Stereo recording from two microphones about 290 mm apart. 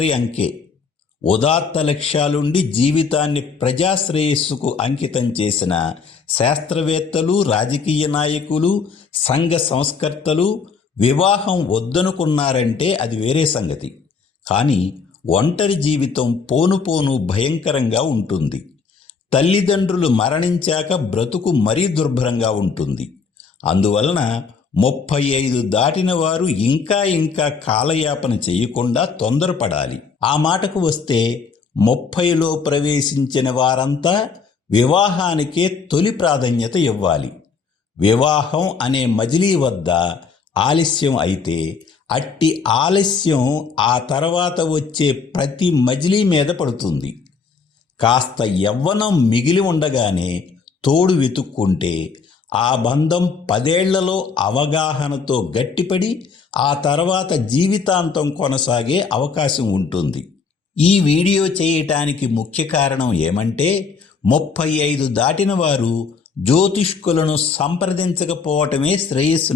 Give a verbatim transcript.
అంకె ఉదాత్త లక్ష్యాలుండి జీవితాన్ని ప్రజాశ్రేయస్సుకు అంకితం చేసిన శాస్త్రవేత్తలు, రాజకీయ నాయకులు, సంఘ సంస్కర్తలు వివాహం వద్దనుకున్నారంటే అది వేరే సంగతి. కానీ ఒంటరి జీవితం పోను పోను భయంకరంగా ఉంటుంది. తల్లిదండ్రులు మరణించాక బ్రతుకు మరీ దుర్భరంగా ఉంటుంది. అందువలన ముప్పై ఐదు దాటిన వారు ఇంకా ఇంకా కాలయాపన చేయకుండా తొందరపడాలి. ఆ మాటకు వస్తే ముప్పైలో ప్రవేశించిన వారంతా వివాహానికే తొలి ప్రాధాన్యత ఇవ్వాలి. వివాహం అనే మజిలీ వద్ద ఆలస్యం అయితే అట్టి ఆలస్యం ఆ తర్వాత వచ్చే ప్రతి మజిలీ మీద పడుతుంది. కాస్త యవ్వనం మిగిలి ఉండగానే తోడు వెతుక్కుంటే ఆ బంధం పదేళ్లలో అవగాహనతో గట్టిపడి ఆ తర్వాత జీవితాంతం కొనసాగే అవకాశం ఉంటుంది. ఈ వీడియో చేయటానికి ముఖ్య కారణం ఏమంటే, ముప్పై ఐదు దాటిన వారు జ్యోతిష్కులను సంప్రదించకపోవటమే శ్రేయస్సు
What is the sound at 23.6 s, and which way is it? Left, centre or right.
A man's voice, centre.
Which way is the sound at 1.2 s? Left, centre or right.
Centre.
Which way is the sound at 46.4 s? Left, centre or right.
Centre.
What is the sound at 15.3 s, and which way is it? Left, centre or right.
A man's voice, centre.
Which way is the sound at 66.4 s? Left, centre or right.
Centre.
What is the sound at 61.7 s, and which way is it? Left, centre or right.
A man's voice, centre.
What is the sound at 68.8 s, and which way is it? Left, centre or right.
A man's voice, centre.